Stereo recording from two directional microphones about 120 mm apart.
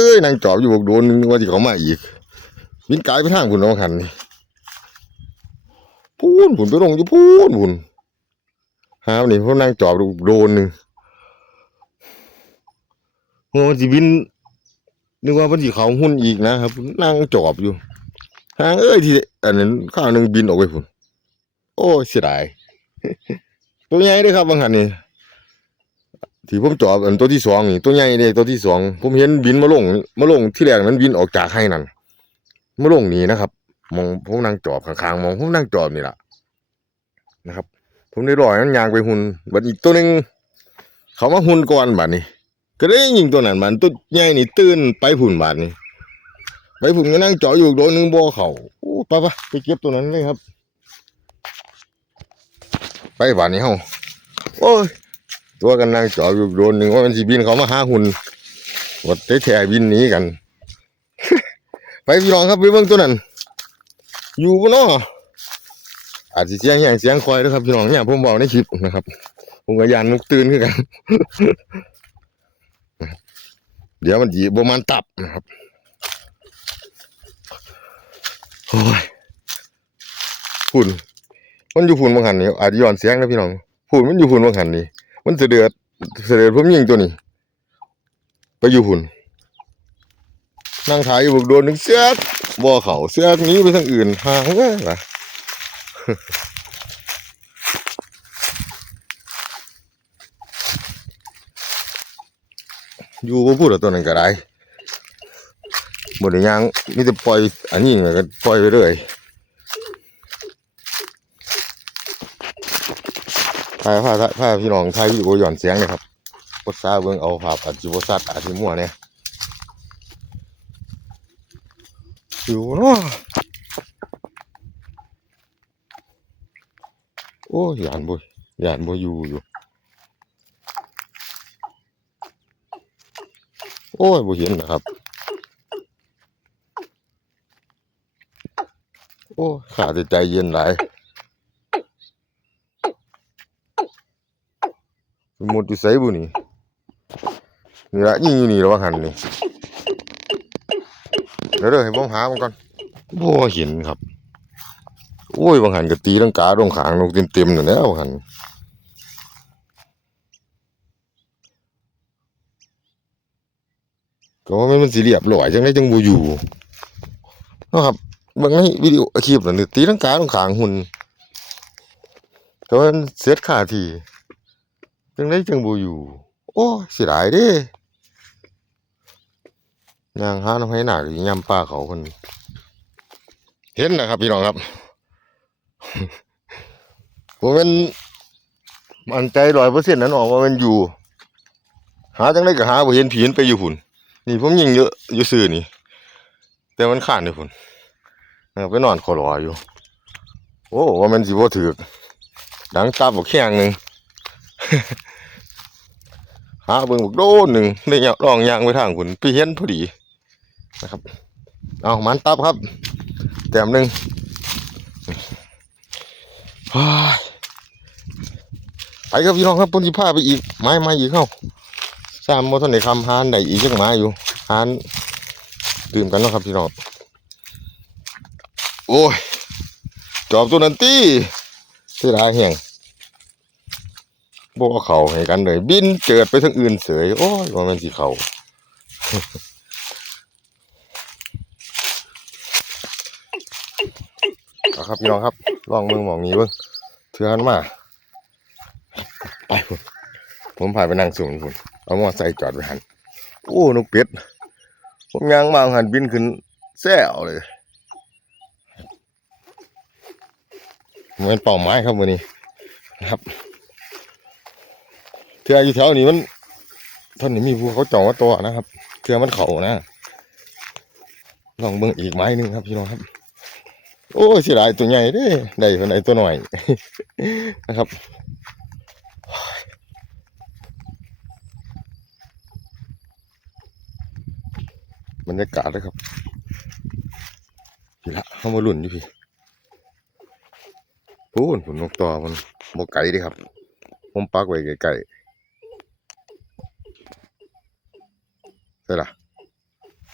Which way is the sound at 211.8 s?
45° left (ahead or behind).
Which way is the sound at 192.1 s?
30° left (ahead or behind).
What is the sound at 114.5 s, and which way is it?
Speech, 25° right (ahead or behind).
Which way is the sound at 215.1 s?
35° left (ahead or behind).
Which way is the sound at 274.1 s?
65° left (ahead or behind).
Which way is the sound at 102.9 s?
45° left (ahead or behind).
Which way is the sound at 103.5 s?
45° left (ahead or behind).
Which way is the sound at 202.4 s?
Centre (ahead or behind).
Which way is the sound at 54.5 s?
20° right (ahead or behind).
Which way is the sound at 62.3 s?
35° left (ahead or behind).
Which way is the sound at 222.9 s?
50° left (ahead or behind).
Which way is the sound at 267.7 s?
35° left (ahead or behind).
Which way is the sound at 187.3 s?
45° left (ahead or behind).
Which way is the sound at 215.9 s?
55° left (ahead or behind).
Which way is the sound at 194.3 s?
40° left (ahead or behind).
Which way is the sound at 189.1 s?
30° left (ahead or behind).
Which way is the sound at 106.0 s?
5° right (ahead or behind).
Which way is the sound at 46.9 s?
90° left.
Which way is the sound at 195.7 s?
5° left (ahead or behind).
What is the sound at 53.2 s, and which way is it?
Speech, 5° right (ahead or behind).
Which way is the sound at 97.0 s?
15° right (ahead or behind).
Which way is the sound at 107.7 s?
60° left (ahead or behind).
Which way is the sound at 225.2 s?
15° left (ahead or behind).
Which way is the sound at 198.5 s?
50° left (ahead or behind).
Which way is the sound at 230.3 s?
60° left (ahead or behind).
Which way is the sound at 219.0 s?
30° left (ahead or behind).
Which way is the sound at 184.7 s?
15° left (ahead or behind).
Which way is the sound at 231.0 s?
60° left (ahead or behind).